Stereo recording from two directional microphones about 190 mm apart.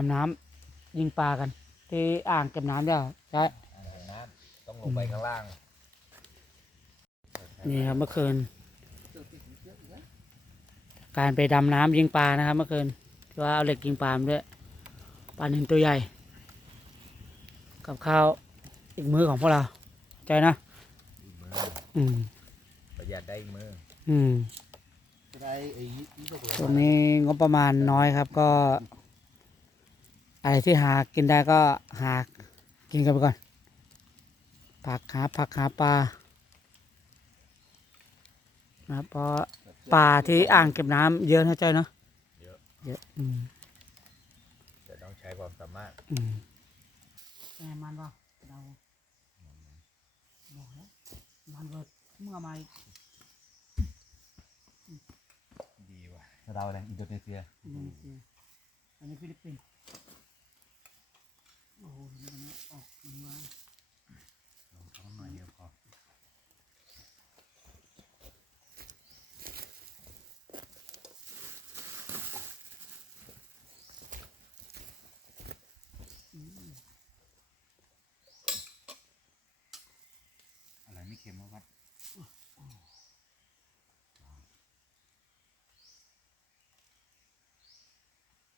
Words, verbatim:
น้ำยิงปลากันที่อ่างเก็บน้ำเดี๋ยวใช่น้ำต้องลงไปข้างล่างนี่ครับเมื่อคืนการไปดำน้ำยิงปลานะครับเมื่อคืนว่าเอาเหล็กยิงปลาด้วยปลาหนึ่งตัวใหญ่กับข้าวอีกมื้อของพวกเราใจนะอืมประหยัดได้มื้ออืมตรงนี้งบประมาณน้อยครับก็อะไรที่หากินได้ก็หากินกันไปก่อนผักหาผักหาปลานะเพราะปลาที่อ่างเก็บน้ำเยอะนะใจเนาะเยอะเยอะอืมจะต้องใช้ความสามารถอืมแกมันป่ะเราบอกแล้วมันเบิดเมื่อมาดีว่ะเราอะไรอินโดนีเซียอินโดนีเซียอันนี้ฟิลิปปินส์โอ้โหเห็นตรงนี้ออกมาลองท้องหน่อยเดียวพออะไรไม่เค็มมากครับ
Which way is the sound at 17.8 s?
5° right (ahead or behind).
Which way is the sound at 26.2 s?
5° left (ahead or behind).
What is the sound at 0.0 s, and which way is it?
Speech, 5° left (ahead or behind).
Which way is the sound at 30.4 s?
20° left (ahead or behind).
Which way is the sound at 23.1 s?
15° left (ahead or behind).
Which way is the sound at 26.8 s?
15° left (ahead or behind).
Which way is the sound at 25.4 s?
40° right (ahead or behind).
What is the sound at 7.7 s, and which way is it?
Speech, 10° left (ahead or behind).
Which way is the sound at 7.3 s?
5° right (ahead or behind).